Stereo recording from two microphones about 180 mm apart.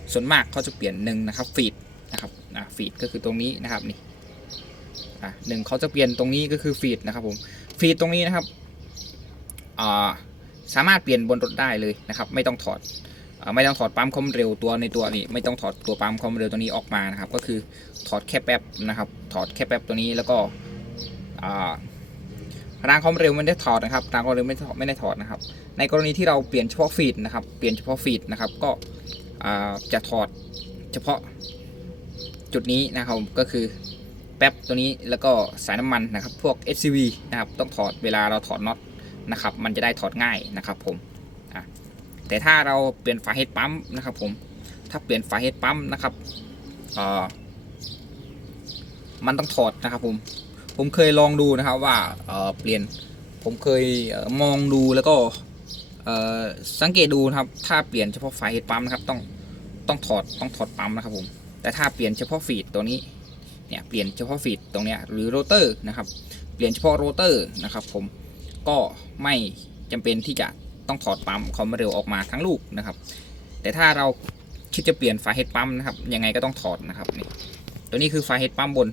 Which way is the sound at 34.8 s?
5° left (ahead or behind).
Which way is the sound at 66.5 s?
Centre (ahead or behind).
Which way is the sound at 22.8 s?
Centre (ahead or behind).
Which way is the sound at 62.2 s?
5° right (ahead or behind).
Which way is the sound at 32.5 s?
Centre (ahead or behind).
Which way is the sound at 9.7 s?
5° right (ahead or behind).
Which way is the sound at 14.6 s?
15° right (ahead or behind).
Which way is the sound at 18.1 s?
5° right (ahead or behind).